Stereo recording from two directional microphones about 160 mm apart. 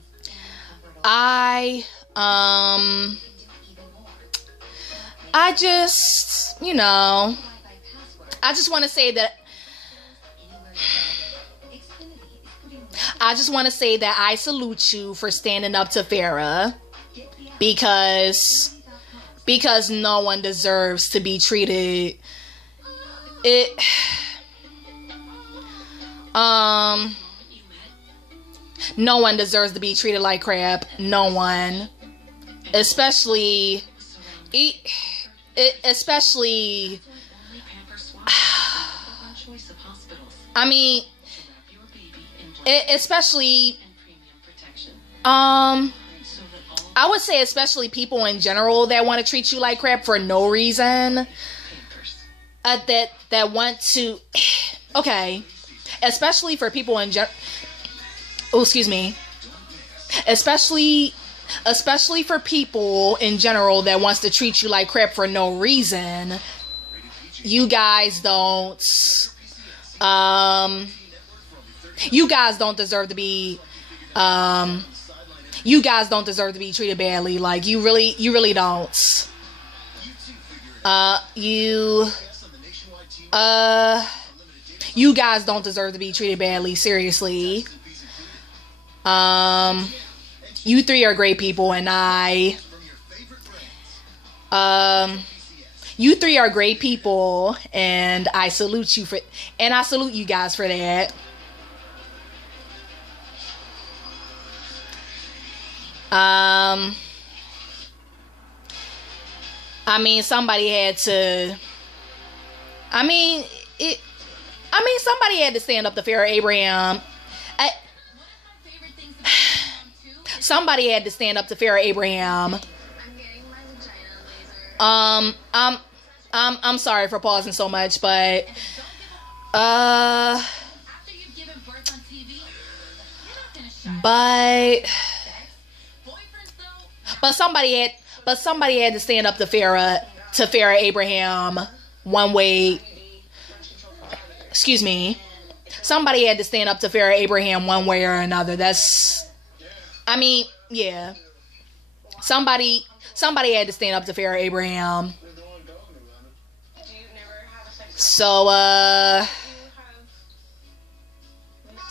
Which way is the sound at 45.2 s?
5° right (ahead or behind).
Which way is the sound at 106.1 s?
Centre (ahead or behind).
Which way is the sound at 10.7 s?
10° right (ahead or behind).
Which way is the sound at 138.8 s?
5° right (ahead or behind).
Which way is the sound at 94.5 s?
5° right (ahead or behind).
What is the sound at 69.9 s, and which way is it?
Speech, centre (ahead or behind).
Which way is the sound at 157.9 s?
5° right (ahead or behind).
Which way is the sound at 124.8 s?
Centre (ahead or behind).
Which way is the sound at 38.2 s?
5° right (ahead or behind).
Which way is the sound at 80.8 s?
5° right (ahead or behind).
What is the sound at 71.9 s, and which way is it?
Speech, 5° right (ahead or behind).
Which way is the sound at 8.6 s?
5° right (ahead or behind).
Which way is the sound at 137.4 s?
5° right (ahead or behind).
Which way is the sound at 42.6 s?
5° right (ahead or behind).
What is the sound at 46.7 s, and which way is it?
Speech, 5° right (ahead or behind).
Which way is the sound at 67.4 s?
5° right (ahead or behind).